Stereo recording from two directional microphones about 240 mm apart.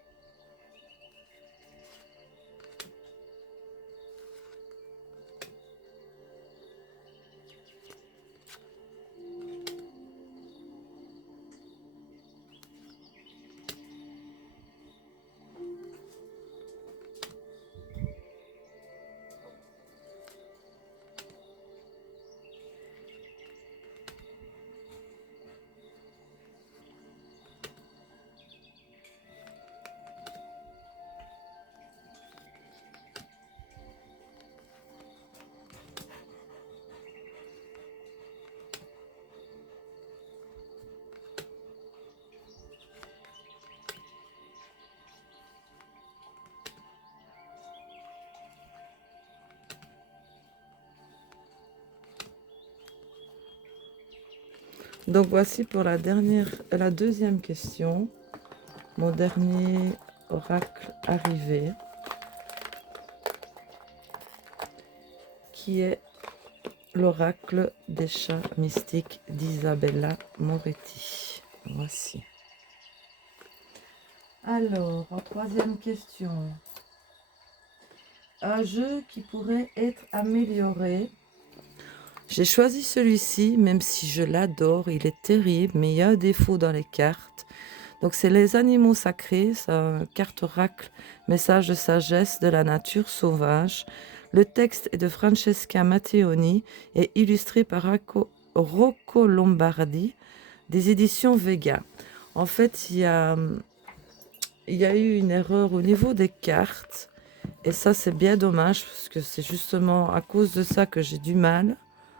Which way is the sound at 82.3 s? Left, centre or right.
Right.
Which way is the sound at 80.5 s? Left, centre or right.
Right.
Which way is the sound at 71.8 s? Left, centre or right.
Right.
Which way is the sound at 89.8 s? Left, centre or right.
Right.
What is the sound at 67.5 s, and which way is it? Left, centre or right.
Speech, right.